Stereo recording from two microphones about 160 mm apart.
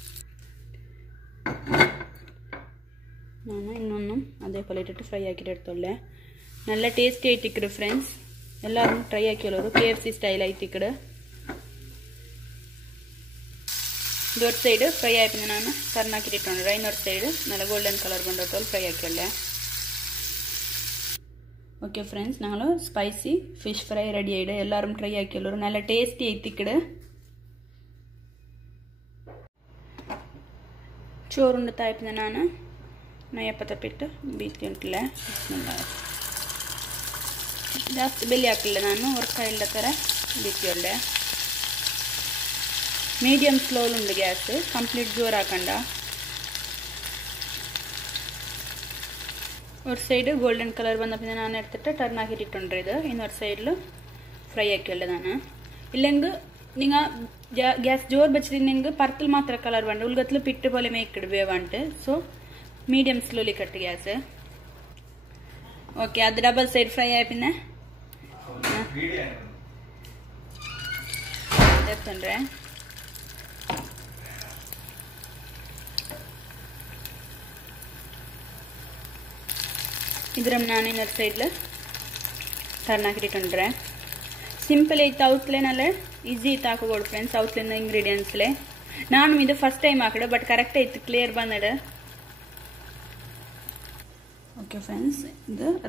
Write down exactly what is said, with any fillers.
ನಾನು ಇನ್ನೊಂದು ಅದೇ ಪಲ್ಯ ಇಟ್ಟು ಫ್ರೈ ಹಾಕಿಟ್ಟು ಎಡ್ತೊಳ್ಳೆ നല്ല ടേസ്റ്റി ആയിട്ട് ഇക്കടെ ഫ്രണ്ട്സ് എല്ലാവരും try ആക്കിയോളൂ K F C style ആയിട്ട് ഇക്കടെ ഒരു സൈഡ് ഫ്രൈ ആയപ്പോൾ ഞാൻ ടർൺ ആക്കിയിട്ടുണ്ട് ಇನ್ನೊಂದು സൈഡ് നല്ല golden colour ಬಂದೋಟೋಲ್ fry ആക്കിയോളെ okay friends ഞങ്ങൾ സ്പൈസി ഫിഷ് ഫ്രൈ റെഡി ആയിടെ എല്ലാവരും ട്രൈ ആക്കിയോളൂ നല്ല ടേസ്റ്റി ആയിട്ട് ഇക്കടെ ചോറുണ്ട് തായപ്പോൾ ഞാൻ ನಯಪತ್ತಪಿಟ್ಟು ಬೀತಿ ಉಂಟಲ್ಲ ಜಾಸ್ತಿ ಬೆಲೆ ಹಾಕಲಿಲ್ಲ ನಾನು ವರ್ಕ ಇಲ್ಲ ಥರ ಬೀತಿ ಒಳ್ಳೆ ಮೀಡಿಯಮ್ ಸ್ಲೋಲ್ ಉಂಡು ಗ್ಯಾಸ್ ಕಂಪ್ಲೀಟ್ ಜೋರು ಹಾಕಂಡ ഒരു സൈഡ് ഗോൾഡൻ കളർ വന്നപ്പോൾ ഞാൻ എടുത്തിട്ട് ടർൺ ആക്കിയിട്ടുണ്ട് ഇത് ಇನ್ನೊಂದು സൈഡിൽ ഫ്രൈ ആക്കിയല്ലേ ഞാൻ ഇല്ലെങ്കിൽ നിങ്ങൾ ಗ್ಯಾಸ್ ಜೋರು ಬಚ್ಚಿದ್ರೆ ಪರ್ತಲ್ ಮಾತ್ರ ಕಲರ್ ಬಂಡು ಉಳ್ಗತ್ಲು ಪಿಟ್ಟು പോലെ ಮೇಕಿಡ್ಬೇ ಬಂಟು so medium slowly cut gas okay ಅದು ಡಬಲ್ ಸೈಡ್ ಫ್ರೈ ಆಯ್ പിന്നെ ಎತ್ತಂದ್ರೆ ಇದರ ನಾನು ಇನ್ನೊಂದು ಸೈಡ್ ಟರ್ನ್ ಹಾಕಿಟ್ಕೊಂಡ್ರೆ ಸಿಂಪಲ್ ಐತೆ ಔಟ್ಲೇನಲ್ಲೇ ಈಸಿ ಐತೆ ಹಾಕೋಗಳು ಫ್ರೆಂಡ್ಸ್ ಔಟ್ಲೇನ ಇಂಗ್ರೀಡಿಯೆಂಟ್ಸ್ಲೇ ನಾನು ಇದು ಫಸ್ಟ್ ಟೈಮ್ ಹಾಕಿದೆ ಬಟ್ ಕರೆಕ್ಟ್ ಐತೆ ಕ್ಲಿಯರ್ ಬಂದಡೆ ಓಕೆ ಫ್ರೆಂಡ್ಸ್ ಇದು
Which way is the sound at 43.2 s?
10° right (ahead or behind).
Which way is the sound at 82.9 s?
10° right (ahead or behind).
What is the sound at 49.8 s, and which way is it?
A woman's voice, 5° right (ahead or behind).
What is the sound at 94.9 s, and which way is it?
Speech, 5° right (ahead or behind).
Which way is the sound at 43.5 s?
Centre (ahead or behind).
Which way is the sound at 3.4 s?
Centre (ahead or behind).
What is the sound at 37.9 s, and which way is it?
Frying, 5° left (ahead or behind).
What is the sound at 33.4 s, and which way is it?
Frying, 10° right (ahead or behind).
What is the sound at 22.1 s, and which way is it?
A woman's voice, 5° right (ahead or behind).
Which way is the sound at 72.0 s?
Centre (ahead or behind).